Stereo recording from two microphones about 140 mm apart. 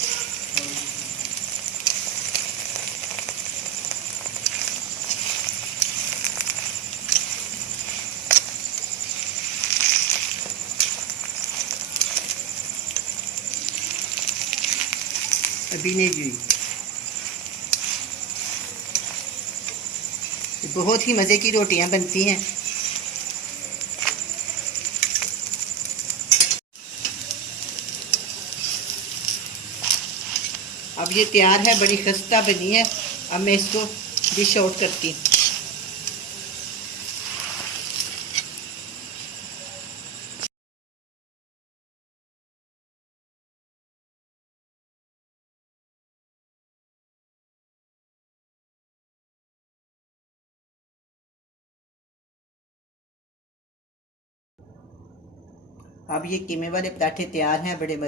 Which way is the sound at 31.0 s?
75° left (ahead or behind).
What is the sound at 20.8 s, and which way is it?
Speech, 75° left (ahead or behind).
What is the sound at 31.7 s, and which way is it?
Speech, 65° left (ahead or behind).